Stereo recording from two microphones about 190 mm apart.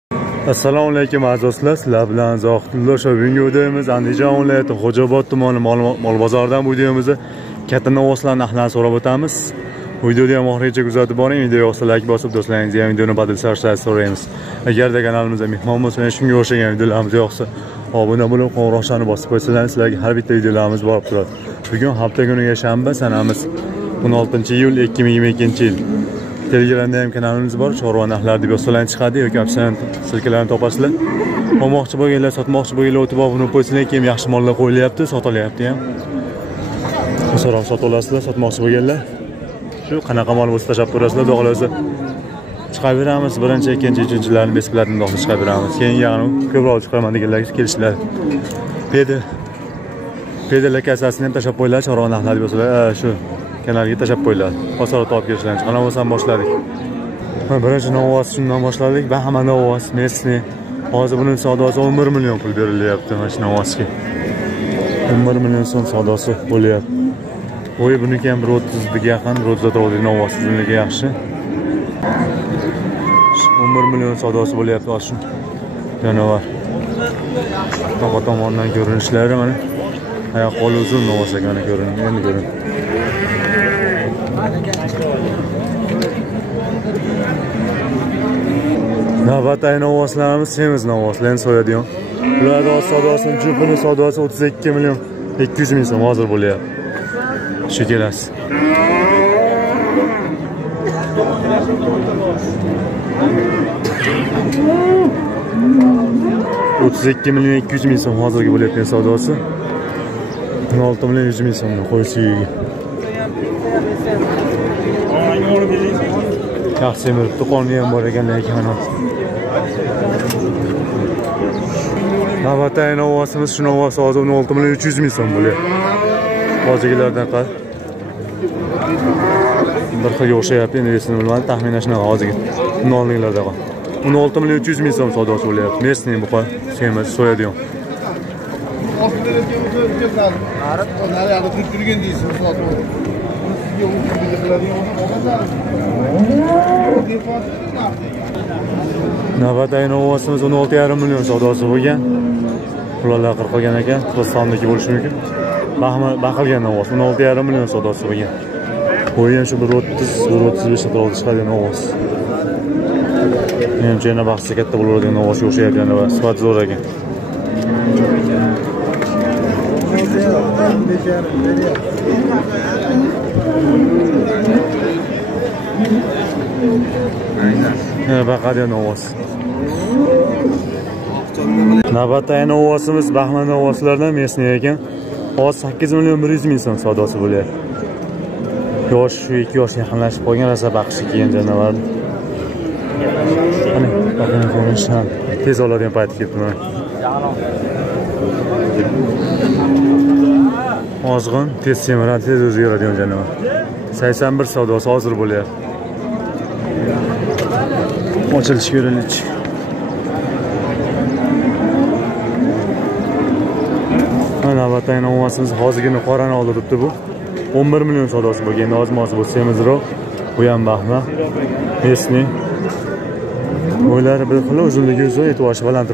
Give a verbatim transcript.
Assalomu alaykum aziz do'stlar, sizlar bilan Zohidullo shu bugungi videomiz Andijon viloyati Xo'jaobod tumani mol bozoridan bu videomizda katta novvoslar narxlarini so'rab o'tamiz. Videoni ham oxirigacha kuzatib boring. Videoga yoqsa like bosib, do'stlaringizga ham videoni badalsashni so'raymiz. Agarda kanalimizga mehmon bo'lsangiz, shunga o'xshagan videolarimiz yoqsa obuna bo'lib, qo'ng'iroqchani bosib qo'ysangiz sizlarga har bitta videolarimiz borib turadi. Bugun hafta kuniga shanba, sanamiz o'n oltinchi iyul ikki ming yigirma ikkinchi yil. Telegramda ham kanalimiz bor, chorva narxlari deb yozsangiz chiqadi yoki opsiyon silkalarni topasizlar. Olmoqchi bo'lganlar, sotmoqchi bo'lganlar o'tib olib qo'ysinlar, keyin yaxshi mollar qo'yilyapti, sotilyapti ham. So'rab sotib olasizlar, sotmoqchi bo'lganlar. Shu qanaqa mol bo'lsa tashlab ko'rasizlar, xohlasa chiqaveramiz, birinchi, ikkinchi, uchinchilarni besklarni do'qni chiqaveramiz. Keyin yana ko'proq chiqaraman deganlarga kelishlar. Peda Peda kasasini ham tashlab qo'yiladi, chorva narxlari deb yozsalar, shu kanalga tashlab qo'yiladi. Osonroq topib kelishlar. Qanavosdan boshladik. Birinchi novvos shundan boshladik. Va hamma novvos Mesni. Hozir buning savdosi o'n bir million pul berilyapti mana shu novvosga. o'n bir million so'm savdosi bo'lyapti. O'yi buniki ham bir o'ttiz ga yaqin, bir o'ttiz to'rt novvos uzunligi yaxshi. o'n bir million savdosi bo'lyapti shu janovar. To'g'ri tomondan ko'rinishlari mana. Oyoq qo'li uzun novvos ekani ko'rinadi, endi ko'rin. Navbatdagi novvoslarimiz semiz novvoslar so'yadigan. Ularning savdosining jupini savdosi o'ttiz ikki million ikki yuz ming so'm hozir bo'lyapti. Shu kelasi. o'ttiz ikki million ikki yuz ming so'm hozirgi bo'layotgan savdosi. o'n olti million yuz ming so'mni qo'ysiga. Yaxshi emiribdi, qonni ham bor ekan lekin ana. Navbatdagi novvosimiz shu novvos hozir o'n olti million uch yuz ming so'm bo'lyapti. Hozirgilardan qar. Bir xilga o'xshayapti, endi esini bilmadim, taxminan shunaqa hozirgi nonliklarda qol. o'n olti million uch yuz ming so'm savdosi bo'lyapti. Mesni bu qol, semiz so'yadigan. Navbatdagi novvosimiz o'n olti yarim million savdosi bo'lgan. Pullar qirq qilgan ekan, to'qsonniki bo'lishi mumkin. Bahma baqilgan novvos o'n olti yarim million savdosi bo'lgan. Qo'ygan shu bir o'ttiz, bir o'ttiz besh atrofida chiqadigan novvos. Menimcha yana baxtsi katta bo'ladigan novvosga o'xshayapti va sifati zo'r ekan. Aynan. Baqadigan novvos. Navbatdagi novvosimiz Bahman novvoslardan Mesni ekan. Hozir sakkiz million bir yuz ming so'm savdosi bo'lyapti. Yosh shu ikki yosh yaqinlashib qolgan rosa baqishi kelgan janovar. Mana bakani ko'rishdan tez oladigan payt kelibdi mana. Ozg'in, tez semiradi, tez o'zgaradigan janovar. sakson bir savdosi hozir bo'lyapti. Ochilish ko'rinish. Navbatdagi novvosimiz hozirgina qorani oldiribdi bu. o'n bir million savdosi bo'lgan. Ozmosi bu semizroq. Bu ham baxma. Mesni. O'ylari bir xil, uzunligi uzun, e'tiboshi baland.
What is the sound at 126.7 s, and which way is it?
Speech, centre (ahead or behind).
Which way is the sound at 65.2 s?
25° right (ahead or behind).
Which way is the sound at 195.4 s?
15° right (ahead or behind).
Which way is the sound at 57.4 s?
15° right (ahead or behind).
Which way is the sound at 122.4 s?
5° right (ahead or behind).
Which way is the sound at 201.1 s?
5° right (ahead or behind).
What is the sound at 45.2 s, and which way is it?
Speech, centre (ahead or behind).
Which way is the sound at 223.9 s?
15° right (ahead or behind).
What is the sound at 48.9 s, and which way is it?
Speech, 5° right (ahead or behind).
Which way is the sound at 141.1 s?
60° left (ahead or behind).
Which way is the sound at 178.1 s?
10° right (ahead or behind).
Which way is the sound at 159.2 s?
15° right (ahead or behind).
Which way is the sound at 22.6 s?
15° right (ahead or behind).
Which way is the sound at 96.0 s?
Centre (ahead or behind).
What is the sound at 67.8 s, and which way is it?
Speech, 10° right (ahead or behind).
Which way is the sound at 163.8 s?
10° right (ahead or behind).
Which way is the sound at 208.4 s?
Centre (ahead or behind).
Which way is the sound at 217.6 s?
10° right (ahead or behind).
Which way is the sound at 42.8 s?
Centre (ahead or behind).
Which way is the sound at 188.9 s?
10° right (ahead or behind).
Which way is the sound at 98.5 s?
60° left (ahead or behind).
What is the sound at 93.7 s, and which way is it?
Speech, 20° right (ahead or behind).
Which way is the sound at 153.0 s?
10° right (ahead or behind).